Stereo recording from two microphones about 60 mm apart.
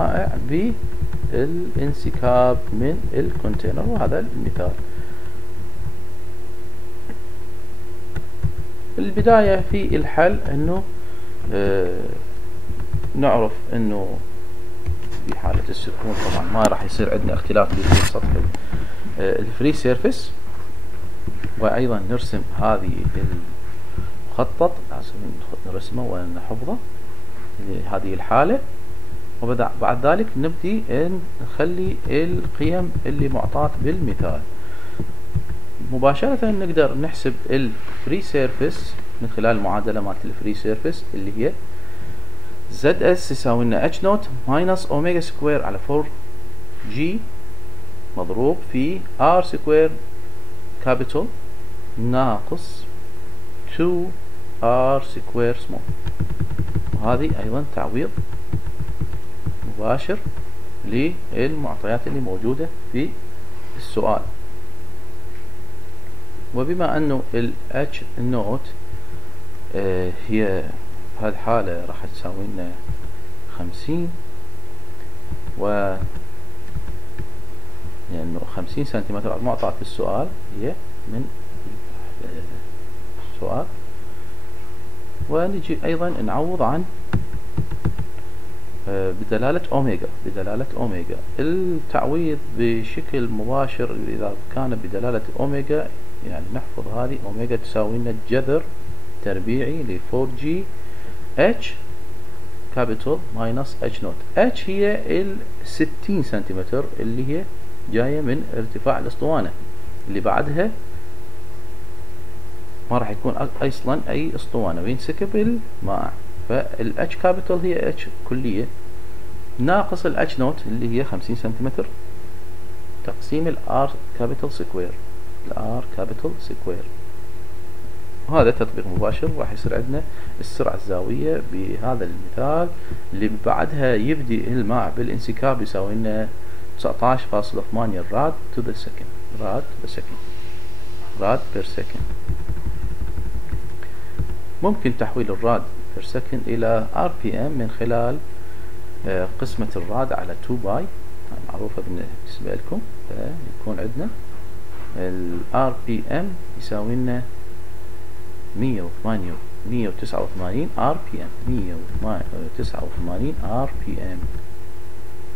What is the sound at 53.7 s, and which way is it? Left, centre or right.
Speech, centre.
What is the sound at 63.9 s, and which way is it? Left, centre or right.
Speech, centre.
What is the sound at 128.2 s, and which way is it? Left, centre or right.
Speech, centre.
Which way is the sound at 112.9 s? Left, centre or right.
Centre.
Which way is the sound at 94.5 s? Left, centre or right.
Centre.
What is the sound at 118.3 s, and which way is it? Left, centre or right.
Speech, centre.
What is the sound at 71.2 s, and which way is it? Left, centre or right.
Speech, centre.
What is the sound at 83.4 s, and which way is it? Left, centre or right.
Speech, centre.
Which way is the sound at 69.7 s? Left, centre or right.
Centre.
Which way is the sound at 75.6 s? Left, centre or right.
Centre.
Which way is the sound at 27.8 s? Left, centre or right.
Centre.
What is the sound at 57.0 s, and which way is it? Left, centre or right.
Speech, centre.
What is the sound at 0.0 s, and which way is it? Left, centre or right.
Speech, centre.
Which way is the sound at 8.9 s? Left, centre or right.
Centre.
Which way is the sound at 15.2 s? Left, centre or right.
Centre.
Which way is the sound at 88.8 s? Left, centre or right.
Centre.